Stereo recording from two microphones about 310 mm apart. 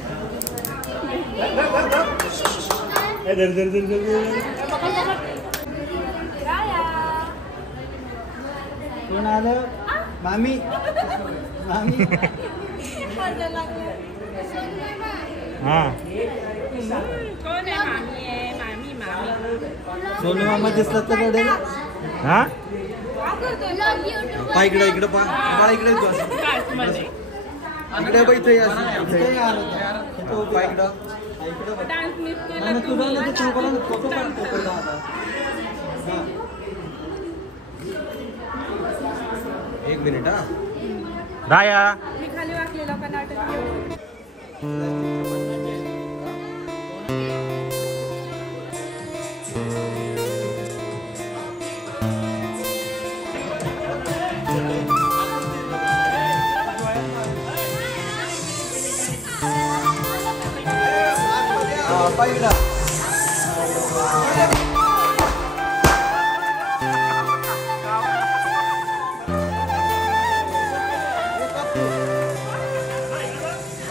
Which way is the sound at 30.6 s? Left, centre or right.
Left.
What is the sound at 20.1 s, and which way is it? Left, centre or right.
Speech, centre.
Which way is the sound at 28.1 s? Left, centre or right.
Left.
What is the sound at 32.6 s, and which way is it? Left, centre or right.
Speech, centre.